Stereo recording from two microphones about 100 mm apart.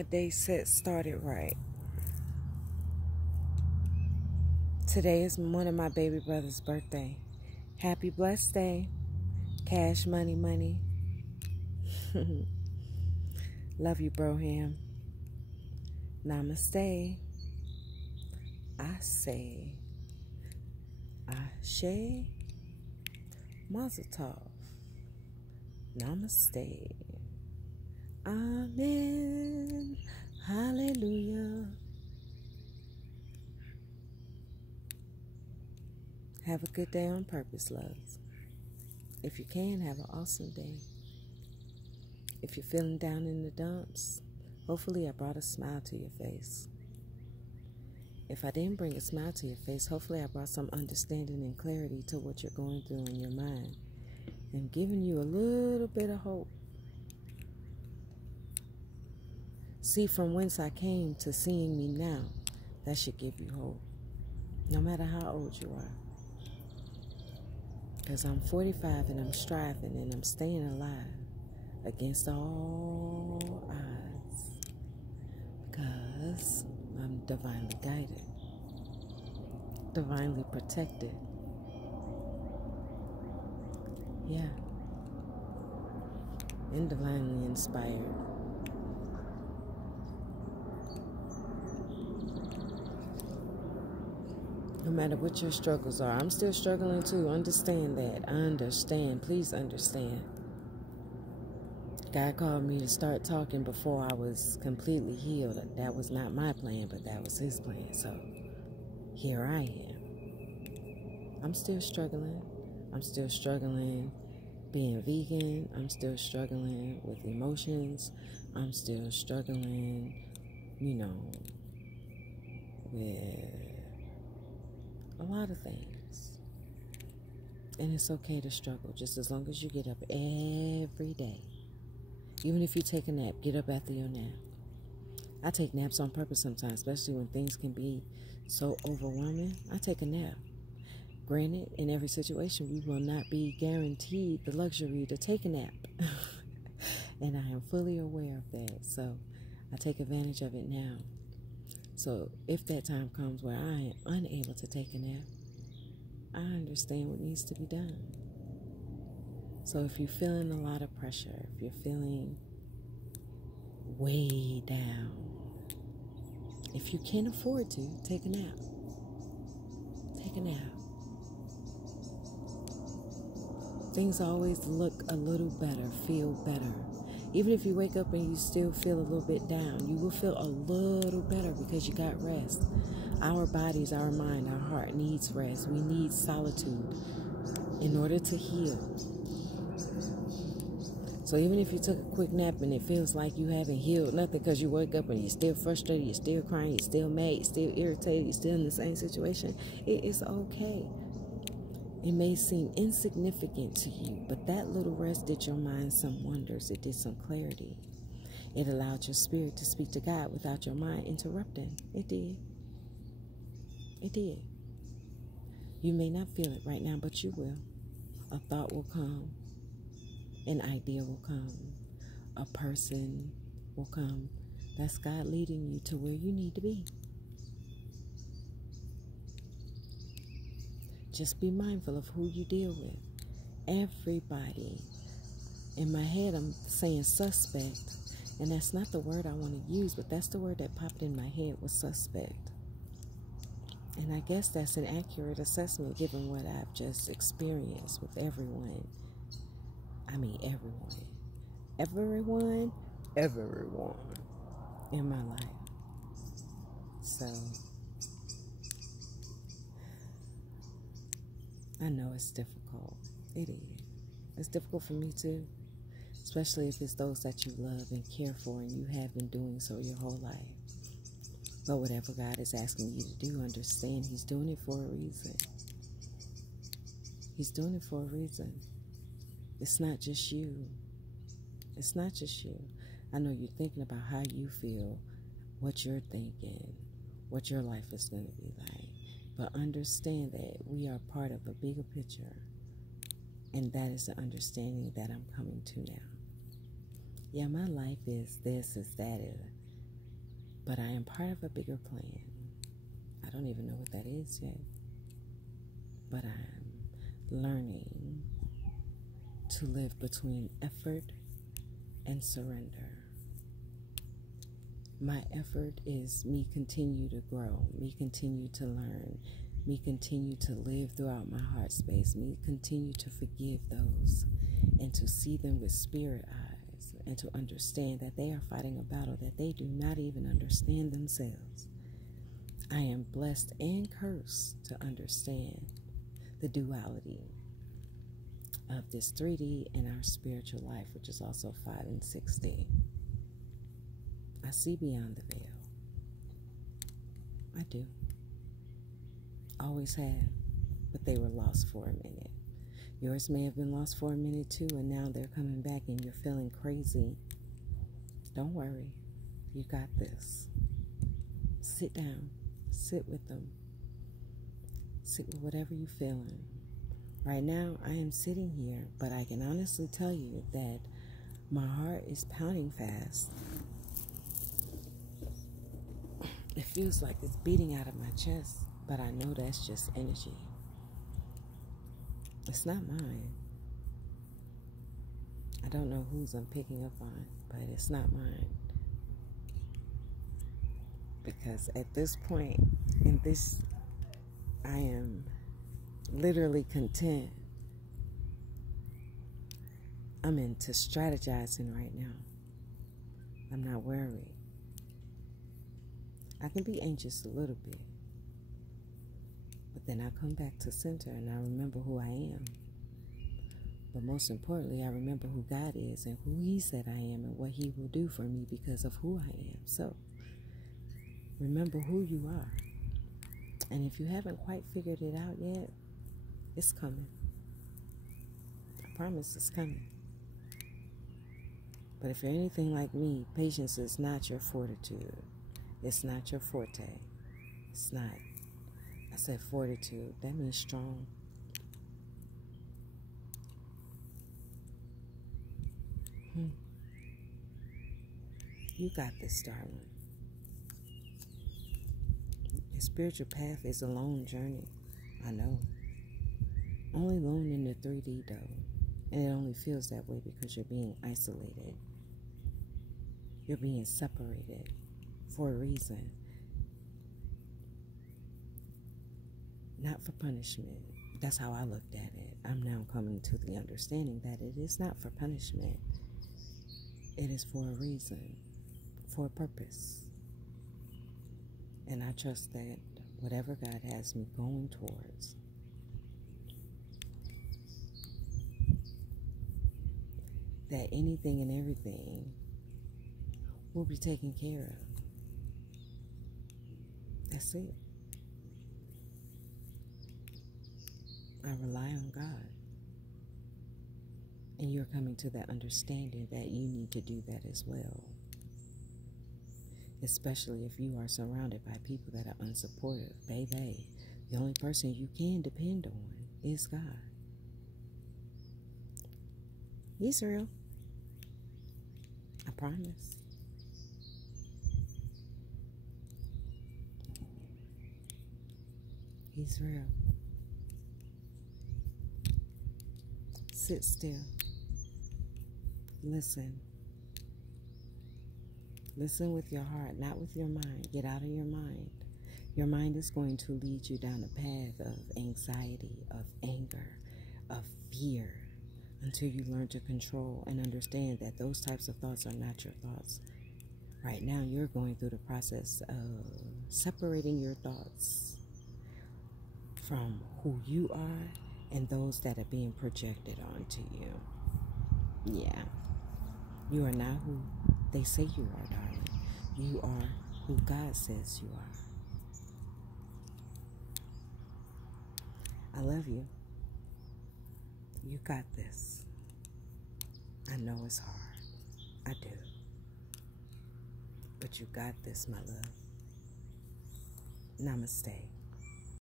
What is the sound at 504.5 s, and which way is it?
Speech, 50° right (ahead or behind).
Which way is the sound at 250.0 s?
55° right (ahead or behind).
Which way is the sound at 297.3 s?
50° right (ahead or behind).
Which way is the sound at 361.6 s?
40° right (ahead or behind).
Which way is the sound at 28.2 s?
30° right (ahead or behind).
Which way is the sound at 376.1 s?
80° right.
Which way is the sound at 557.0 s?
60° right (ahead or behind).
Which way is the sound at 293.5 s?
40° right (ahead or behind).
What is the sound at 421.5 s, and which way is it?
Speech, 50° right (ahead or behind).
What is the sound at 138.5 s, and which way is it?
Speech, 40° right (ahead or behind).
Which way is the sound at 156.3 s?
65° right (ahead or behind).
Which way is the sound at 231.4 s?
55° right (ahead or behind).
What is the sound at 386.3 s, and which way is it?
A woman's voice, 45° right (ahead or behind).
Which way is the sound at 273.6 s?
45° right (ahead or behind).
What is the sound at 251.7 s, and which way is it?
Speech, 45° right (ahead or behind).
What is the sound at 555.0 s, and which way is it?
Speech, 50° right (ahead or behind).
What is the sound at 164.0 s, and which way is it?
Speech, 65° right (ahead or behind).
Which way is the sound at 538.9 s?
45° right (ahead or behind).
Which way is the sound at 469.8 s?
40° right (ahead or behind).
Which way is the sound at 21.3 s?
25° right (ahead or behind).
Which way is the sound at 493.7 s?
50° right (ahead or behind).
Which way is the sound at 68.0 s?
35° right (ahead or behind).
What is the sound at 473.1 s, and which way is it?
Speech, 40° right (ahead or behind).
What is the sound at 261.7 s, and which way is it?
Speech, 45° right (ahead or behind).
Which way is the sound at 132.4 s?
55° right (ahead or behind).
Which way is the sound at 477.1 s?
45° right (ahead or behind).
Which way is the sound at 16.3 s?
25° right (ahead or behind).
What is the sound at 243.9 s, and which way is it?
Speech, 40° right (ahead or behind).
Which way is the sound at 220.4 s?
55° right (ahead or behind).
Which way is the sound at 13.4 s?
25° right (ahead or behind).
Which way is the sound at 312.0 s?
50° right (ahead or behind).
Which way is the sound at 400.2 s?
35° right (ahead or behind).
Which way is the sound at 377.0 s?
35° right (ahead or behind).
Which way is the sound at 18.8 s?
25° right (ahead or behind).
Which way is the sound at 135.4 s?
45° right (ahead or behind).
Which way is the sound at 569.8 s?
70° right (ahead or behind).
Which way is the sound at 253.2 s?
10° right (ahead or behind).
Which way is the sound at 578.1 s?
25° right (ahead or behind).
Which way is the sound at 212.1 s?
50° right (ahead or behind).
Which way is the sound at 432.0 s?
40° right (ahead or behind).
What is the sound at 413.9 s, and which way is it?
Speech, 55° right (ahead or behind).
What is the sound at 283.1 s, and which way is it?
Speech, 45° right (ahead or behind).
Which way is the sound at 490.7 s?
45° right (ahead or behind).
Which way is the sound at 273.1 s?
65° right (ahead or behind).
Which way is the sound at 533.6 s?
35° right (ahead or behind).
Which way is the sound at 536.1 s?
40° right (ahead or behind).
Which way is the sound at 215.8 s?
65° right (ahead or behind).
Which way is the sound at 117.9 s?
45° right (ahead or behind).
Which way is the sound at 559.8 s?
70° right (ahead or behind).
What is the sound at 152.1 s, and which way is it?
Speech, 60° right (ahead or behind).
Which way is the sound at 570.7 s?
60° right (ahead or behind).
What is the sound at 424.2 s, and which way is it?
Speech, 45° right (ahead or behind).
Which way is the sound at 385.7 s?
55° right (ahead or behind).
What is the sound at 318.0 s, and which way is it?
Speech, 45° right (ahead or behind).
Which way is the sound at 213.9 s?
55° right (ahead or behind).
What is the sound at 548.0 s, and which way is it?
Speech, 45° right (ahead or behind).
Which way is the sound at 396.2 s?
35° right (ahead or behind).